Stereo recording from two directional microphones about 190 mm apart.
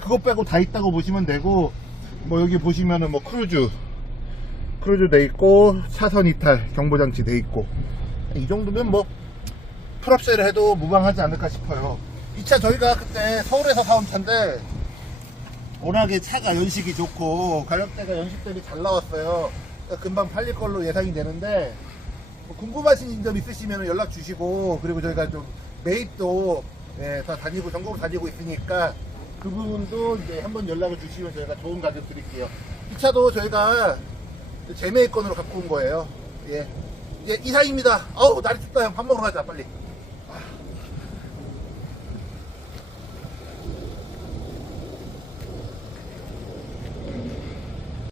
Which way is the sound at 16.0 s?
45° right (ahead or behind).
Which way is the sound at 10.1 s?
25° left (ahead or behind).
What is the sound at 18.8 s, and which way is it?
Speech, 20° right (ahead or behind).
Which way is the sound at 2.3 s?
35° left (ahead or behind).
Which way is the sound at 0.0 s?
35° left (ahead or behind).